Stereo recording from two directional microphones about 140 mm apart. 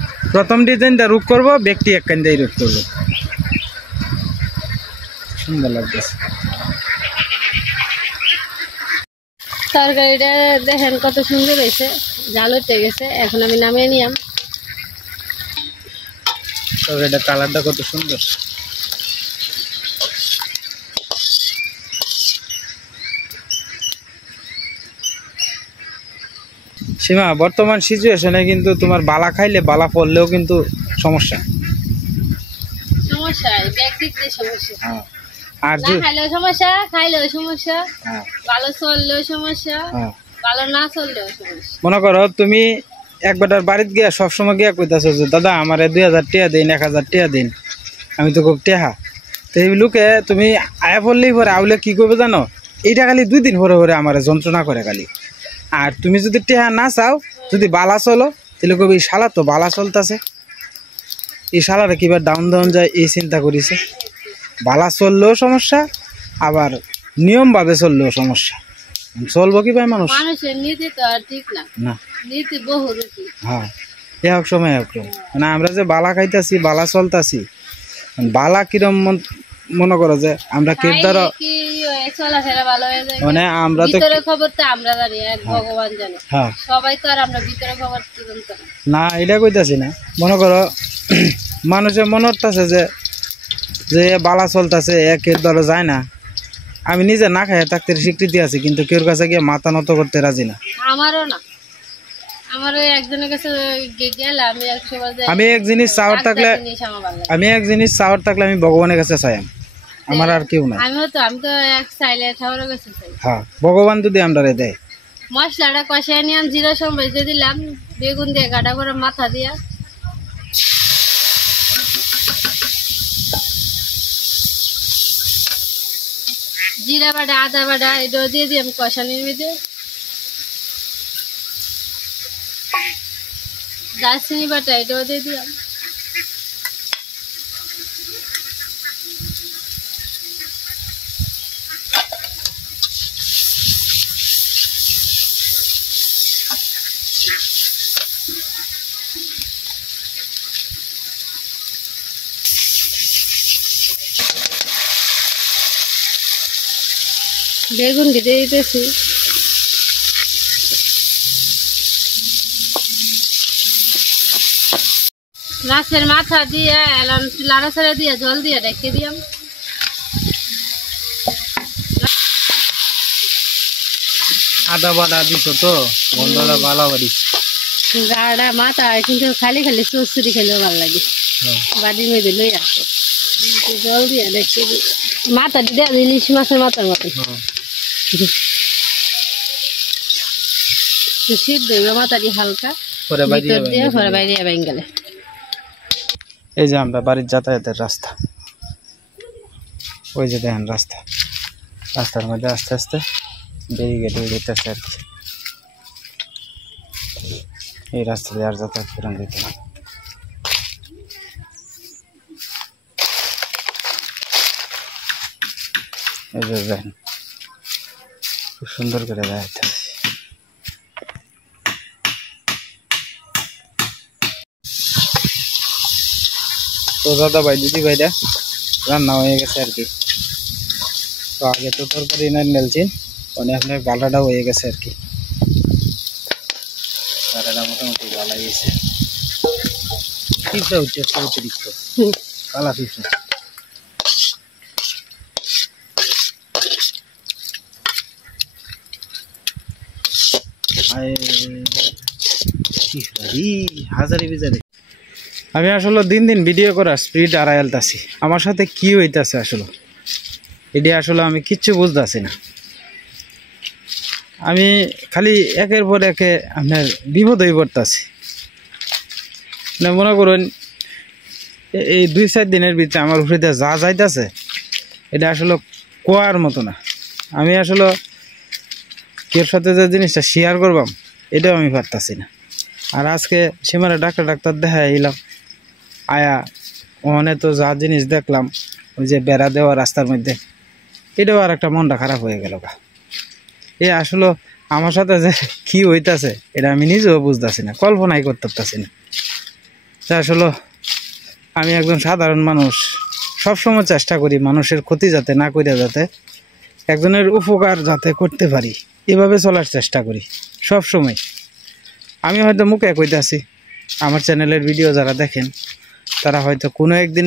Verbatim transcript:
প্রথম ডিজাইনটা রুক করব, ব্যক্তি এক কান্দাই রুক করব। সুন্দর লাগতেছে। তরকারিটা দেখেন কত সুন্দর হয়েছে, জাল উঠে গেছে। এখন আমি নামিয়ে নিলাম। তরকারিটা কালারটা কত সুন্দর। সীমা, বর্তমান সিচুয়েশনে কিন্তু তোমার বালা খাইলে বালা পড়লেও কিন্তু সমস্যা সমস্যা একদিকে সমস্যা। হ্যাঁ, আর না খাইলেও সমস্যা, খাইলেও সমস্যা। হ্যাঁ, ভালো চললেও সমস্যা। হ্যাঁ, ভালো না চললেও সমস্যা। মনে করো তুমি একবারটার বাড়িতে গিয়া সবসময় গিয়া কইতাছো যে দাদা আমার দুই হাজার টাকা দিন, এক হাজার টাকা দিন, আমি তো খুব টেহা। তো এই লোকে তুমি আয়া পড়লেই পরে আউলে কি করবে জানো, এইটা খালি দুই দিন পরে পরে আমার যন্ত্রণা করে খালি। আর তুমি যদি টেহা না চাও, যদি বালা চলো, তাহলে কবি এই শালা তো বালা চলতেছে, এই শালাটা কিবার ডাউন ডাউন যায় এই চিন্তা করিছে। বালা চললেও সমস্যা, আবার নিয়মভাবে চললেও সমস্যা। চলবো কি ভাই মানুষ, মানুষের নীতি তো আর ঠিক না, না নীতি বহুরূপী। হ্যাঁ, এ হোক সময় হোক, মানে আমরা যে বালা খাইতাছি, বালা চলতাছি, বালা কিরম মনে করো যে আমরা কিরদার চলাফেরা ভালো হয়ে যায়, মানে আমরা তো ভিতরে খবর তো আমরা জানি, এক ভগবান জানে। হ্যাঁ, সবাই তো আর আমরা ভিতরে খবর জানতে না, এটা কইতাছি না। মনে করো মানুষের মনে হচ্ছে যে যে বালা চলতেছে, একের দ্বারা যায় না। আমি নিজে না খাই থাকতে স্বীকৃতি আছে, কিন্তু কেউ কাছে গিয়ে মাথা নত করতে রাজি না। আমারও না, আমারও একজনের কাছে গেলাম। আমি এক সময় আমি এক জিনিস চাওয়ার থাকলে আমি এক জিনিস চাওয়ার থাকলে আমি ভগবানের কাছে চাই, আমার আর কেউ না। আমিও তো আমি তো এক চাইলে ঠাকুরের কাছে চাই। হ্যাঁ, ভগবান যদি আমরা দেয়। মশলাটা কষায় নিয়ে জিরা সম্বাই দিয়ে দিলাম, বেগুন দিয়ে কাটা করে মাথা দিয়া। জিরা বাটা, আদা বাটা এটাও দিয়ে দিই আমি কষানির মধ্যে। দারচিনি বাটা এটাও দিয়ে দিলাম। বেগুন কেটে দিতেছি। মাছের মাথা দিয়ে এলাম, লাড়াছাড়া দিয়ে জল দিয়ে রেখে দিলাম। आधा बाटा दिसो तो गंधटा भालो करिस गाड़ा माथा किन्तु खाली खाली चौचुरी खेले भालो लागे बाड़ी में लई आसो जल्दी देखी माथा दे इलिश माछेर माथार मतन सिद्ध हইবে माथा दी हालका পরে বাইরে দিয়ে পরে বাইরে বাইন গেলে এই যে আমরা বাড়ির যাতায়াতের রাস্তা ওই যে দেখেন রাস্তা রাস্তার মধ্যে আস্তে আস্তে ব্যারিকেড হয়ে যেতেছে আর কি এই রাস্তা দিয়ে আর যাতায়াত করা যেত না এই যে দেখেন খুব সুন্দর করে দেখাচ্ছে तो दादा भाई दीदी भाई रान्ना हो गए और कि तो आगे तो तरकारी ना नेलछिन अपने बालाटा हो गए और कि बालाटा मोटामुटी भालो गেছে পিঁপড়া উঠছে অতিরিক্ত কালা পিঁপড়া আয় পিঁপড়ারি হাজারে বিজারে আমি আসলে দিন দিন ভিডিও করার স্পিড আড়াইলতাছি আমার সাথে কি হইতাছে আসলে এটা আসলে আমি কিচ্ছু বুঝতাছি না আমি খালি একের পর একে আপনার বিপদ হয়ে পড়তাছি না মনে করুন এই দুই চার দিনের ভিতরে আমার উপরে যা যাইতাছে এটা আসলে কোয়ার মতো না আমি আসলে কের সাথে যে জিনিসটা শেয়ার করবাম এটাও আমি পারতাছি না আর আজকে সীমারে ডাক্তার ডাক্তার দেখা এলাম আয়া ওখানে তো যা জিনিস দেখলাম ওই যে বেড়া দেওয়া রাস্তার মধ্যে এটাও আর একটা মনটা খারাপ হয়ে গেল গা এ আসলে আমার সাথে যে কি হইতাছে এটা আমি নিজেও বুঝতেছি না কল্পনাই করতে পারতাছি না আসলে আমি একজন সাধারণ মানুষ সবসময় চেষ্টা করি মানুষের ক্ষতি যাতে না করে যাতে একজনের উপকার যাতে করতে পারি এভাবে চলার চেষ্টা করি সব সময় আমি হয়তো মুখে কইতাছি আমার চ্যানেলের ভিডিও যারা দেখেন তারা হয়তো কোনো একদিন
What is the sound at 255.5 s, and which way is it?
A man's voice, 25° right (ahead or behind).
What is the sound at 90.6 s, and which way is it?
Speech, 15° right (ahead or behind).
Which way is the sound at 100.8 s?
5° left (ahead or behind).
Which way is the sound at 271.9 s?
35° right (ahead or behind).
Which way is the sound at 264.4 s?
30° right (ahead or behind).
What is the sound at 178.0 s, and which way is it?
Sizzle, 90° left.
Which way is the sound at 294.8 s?
25° right (ahead or behind).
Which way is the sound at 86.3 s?
15° right (ahead or behind).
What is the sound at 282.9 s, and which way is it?
Speech, 35° right (ahead or behind).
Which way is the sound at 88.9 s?
15° right (ahead or behind).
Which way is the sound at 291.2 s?
25° right (ahead or behind).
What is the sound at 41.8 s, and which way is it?
Speech, 15° right (ahead or behind).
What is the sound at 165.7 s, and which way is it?
Speech, 10° left (ahead or behind).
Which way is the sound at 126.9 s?
5° left (ahead or behind).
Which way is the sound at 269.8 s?
30° right (ahead or behind).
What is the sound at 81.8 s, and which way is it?
Speech, 5° left (ahead or behind).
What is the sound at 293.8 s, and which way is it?
Speech, 25° right (ahead or behind).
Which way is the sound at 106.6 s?
10° left (ahead or behind).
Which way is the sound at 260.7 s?
25° right (ahead or behind).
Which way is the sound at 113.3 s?
10° right (ahead or behind).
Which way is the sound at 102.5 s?
5° left (ahead or behind).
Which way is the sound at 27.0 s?
10° right (ahead or behind).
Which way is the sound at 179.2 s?
85° left.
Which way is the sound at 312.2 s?
25° right (ahead or behind).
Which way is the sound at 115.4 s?
5° left (ahead or behind).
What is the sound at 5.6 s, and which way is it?
Speech, 15° right (ahead or behind).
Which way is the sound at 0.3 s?
15° right (ahead or behind).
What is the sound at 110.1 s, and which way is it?
Speech, 5° left (ahead or behind).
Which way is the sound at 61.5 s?
15° right (ahead or behind).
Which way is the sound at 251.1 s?
30° left (ahead or behind).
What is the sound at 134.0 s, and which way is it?
Speech, 5° left (ahead or behind).